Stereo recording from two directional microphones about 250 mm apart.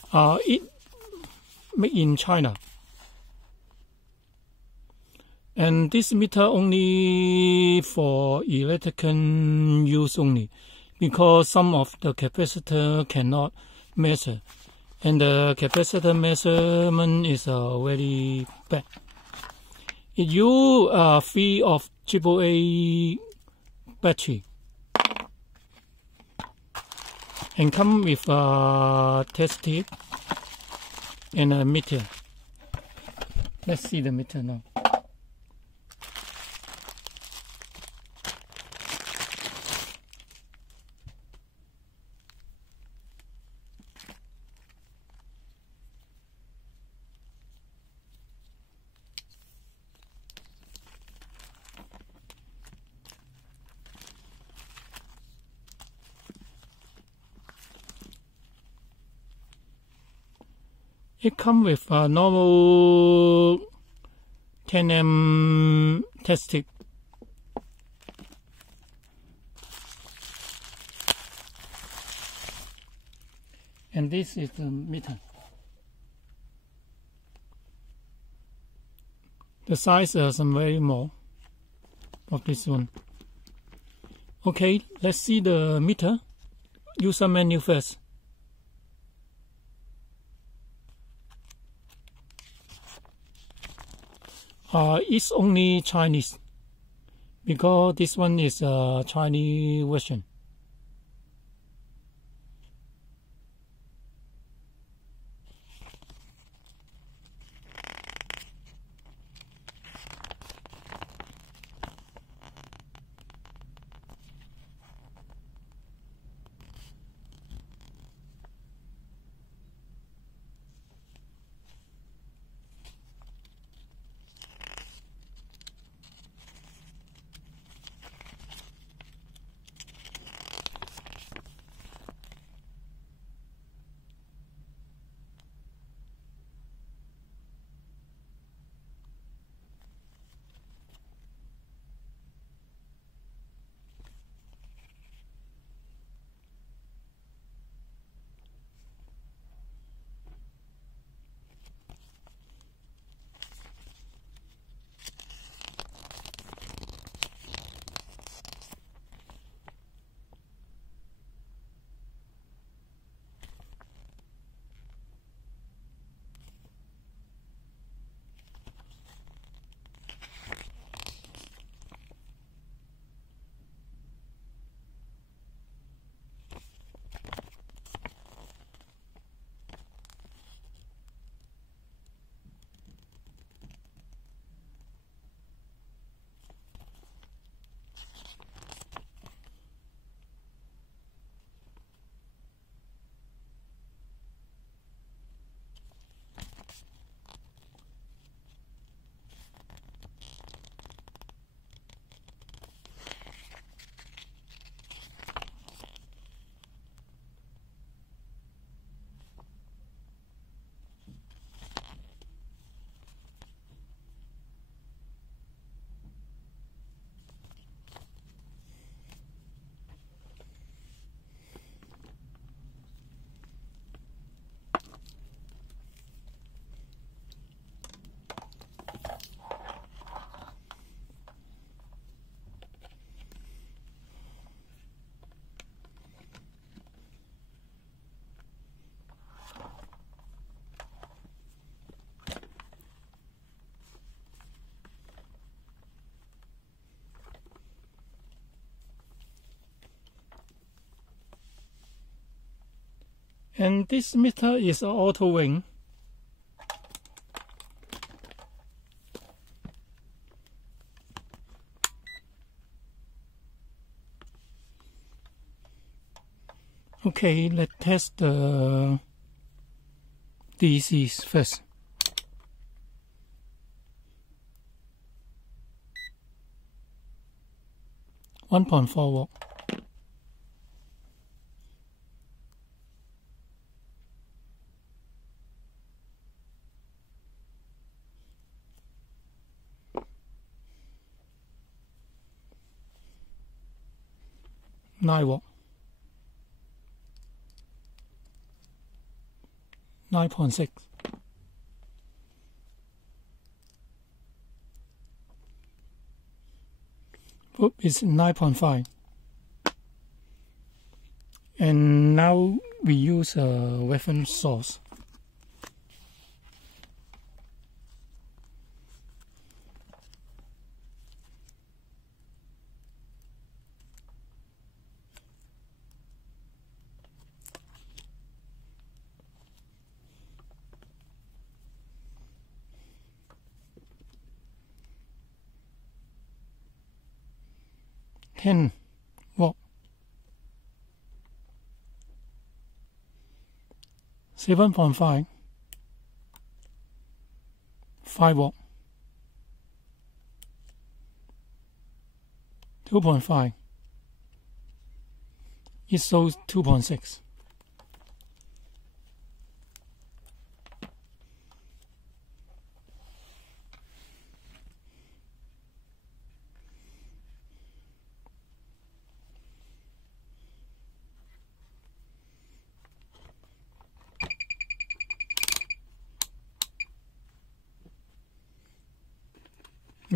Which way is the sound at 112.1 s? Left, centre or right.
Centre.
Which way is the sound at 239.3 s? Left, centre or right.
Centre.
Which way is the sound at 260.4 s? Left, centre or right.
Centre.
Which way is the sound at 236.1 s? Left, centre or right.
Centre.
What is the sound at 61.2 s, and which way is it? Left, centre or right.
Speech, left.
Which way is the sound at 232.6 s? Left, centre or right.
Centre.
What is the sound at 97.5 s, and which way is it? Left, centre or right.
Speech, left.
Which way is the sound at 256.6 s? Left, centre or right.
Centre.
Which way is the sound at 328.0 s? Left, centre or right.
Centre.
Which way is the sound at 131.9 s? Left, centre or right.
Centre.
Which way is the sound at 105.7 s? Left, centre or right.
Left.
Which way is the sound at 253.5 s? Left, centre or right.
Left.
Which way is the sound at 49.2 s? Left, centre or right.
Centre.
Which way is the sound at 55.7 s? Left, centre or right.
Centre.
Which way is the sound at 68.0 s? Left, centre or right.
Centre.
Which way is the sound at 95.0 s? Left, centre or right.
Left.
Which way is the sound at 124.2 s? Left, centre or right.
Centre.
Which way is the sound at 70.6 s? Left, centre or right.
Centre.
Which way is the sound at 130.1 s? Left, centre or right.
Centre.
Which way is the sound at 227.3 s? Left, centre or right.
Centre.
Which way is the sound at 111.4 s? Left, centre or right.
Centre.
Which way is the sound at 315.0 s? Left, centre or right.
Centre.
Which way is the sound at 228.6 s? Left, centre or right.
Centre.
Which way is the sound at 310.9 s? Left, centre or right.
Left.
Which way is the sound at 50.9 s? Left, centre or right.
Centre.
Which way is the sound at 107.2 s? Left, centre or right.
Centre.